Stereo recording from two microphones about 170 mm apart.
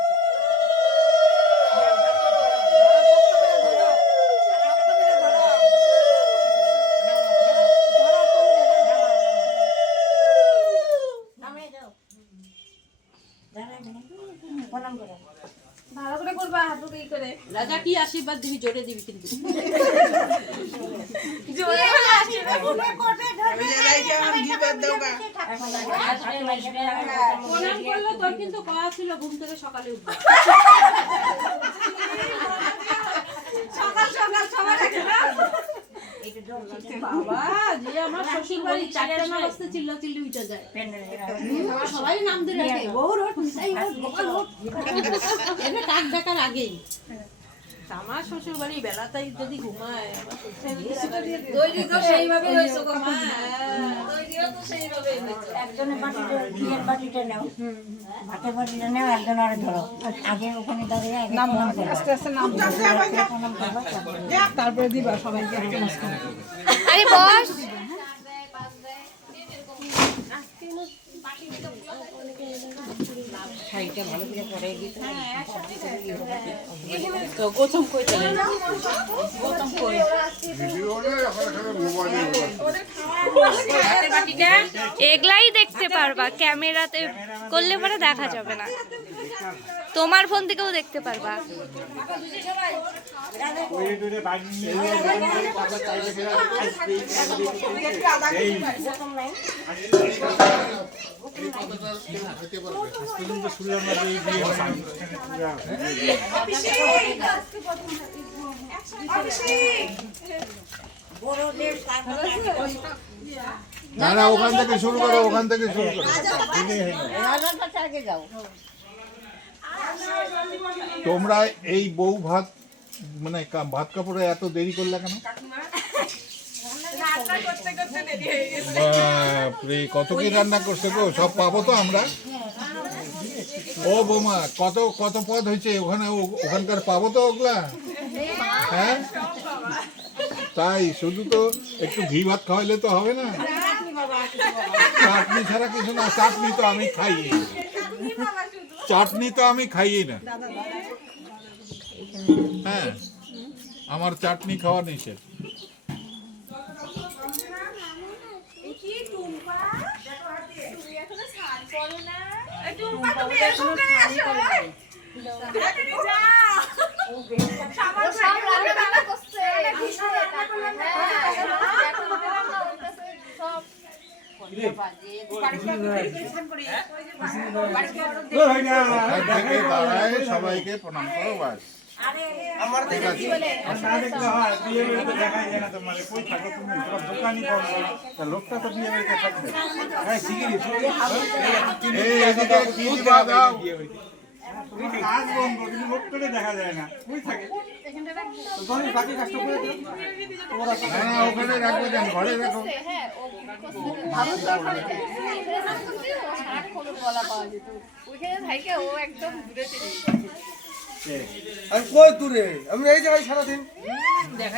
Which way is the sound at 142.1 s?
40° left (ahead or behind).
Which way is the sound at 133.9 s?
45° left (ahead or behind).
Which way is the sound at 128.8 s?
45° left (ahead or behind).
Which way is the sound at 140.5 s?
35° left (ahead or behind).